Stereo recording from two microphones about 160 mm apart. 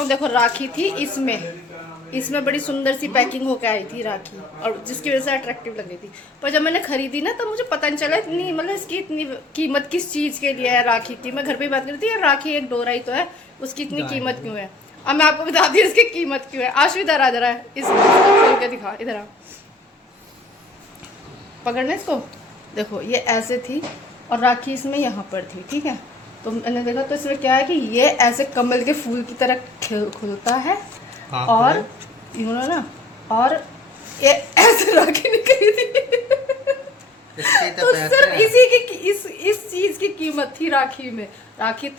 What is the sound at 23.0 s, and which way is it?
A woman's voice, 15° left (ahead or behind).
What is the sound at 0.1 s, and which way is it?
A woman's voice, 5° left (ahead or behind).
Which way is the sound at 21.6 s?
5° right (ahead or behind).